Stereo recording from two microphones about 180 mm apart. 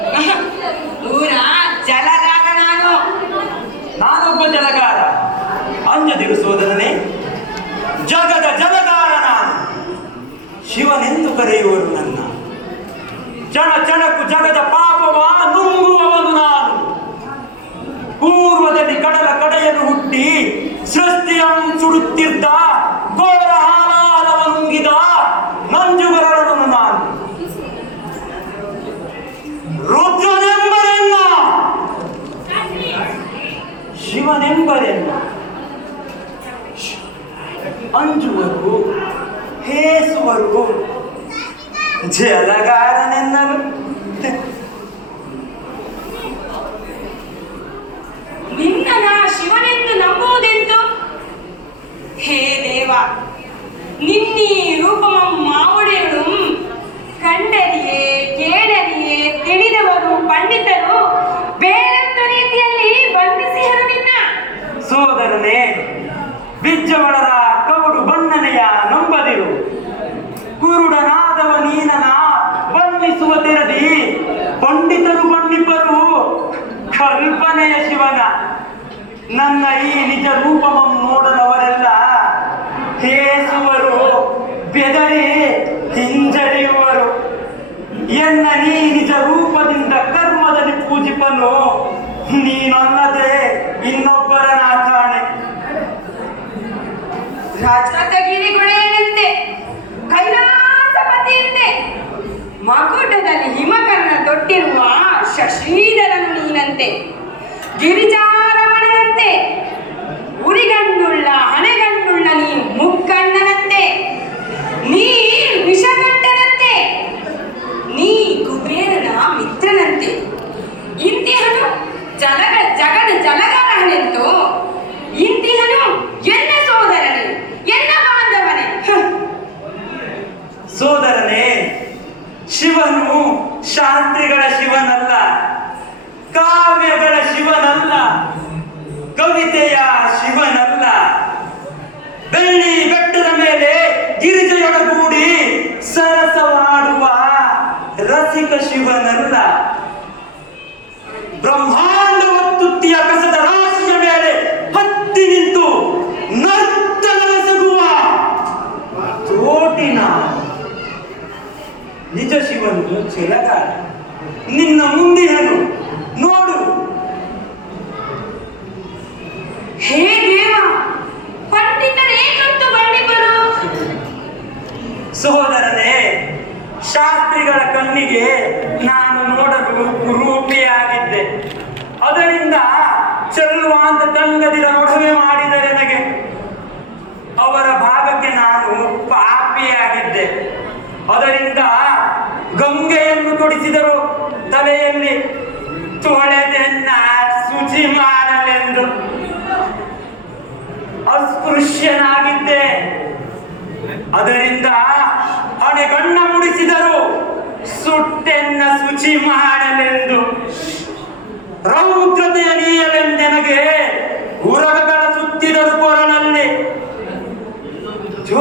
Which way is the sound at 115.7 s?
50° left (ahead or behind).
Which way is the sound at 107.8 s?
55° left (ahead or behind).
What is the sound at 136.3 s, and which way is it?
A man's voice, 55° left (ahead or behind).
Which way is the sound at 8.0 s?
40° left (ahead or behind).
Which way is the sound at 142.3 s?
55° left (ahead or behind).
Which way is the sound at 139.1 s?
50° left (ahead or behind).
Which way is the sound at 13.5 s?
45° left (ahead or behind).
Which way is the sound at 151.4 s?
55° left (ahead or behind).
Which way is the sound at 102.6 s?
50° left (ahead or behind).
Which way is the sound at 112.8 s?
45° left (ahead or behind).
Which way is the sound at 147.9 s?
50° left (ahead or behind).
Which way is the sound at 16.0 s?
40° left (ahead or behind).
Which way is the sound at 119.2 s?
50° left (ahead or behind).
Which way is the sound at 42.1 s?
50° left (ahead or behind).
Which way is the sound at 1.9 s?
40° left (ahead or behind).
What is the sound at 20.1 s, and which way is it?
A man's voice, 40° left (ahead or behind).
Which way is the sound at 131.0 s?
55° left (ahead or behind).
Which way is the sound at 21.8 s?
40° left (ahead or behind).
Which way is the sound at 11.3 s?
40° left (ahead or behind).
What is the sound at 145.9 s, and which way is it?
Music, 55° left (ahead or behind).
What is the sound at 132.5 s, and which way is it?
A man's voice, 55° left (ahead or behind).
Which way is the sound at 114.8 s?
45° left (ahead or behind).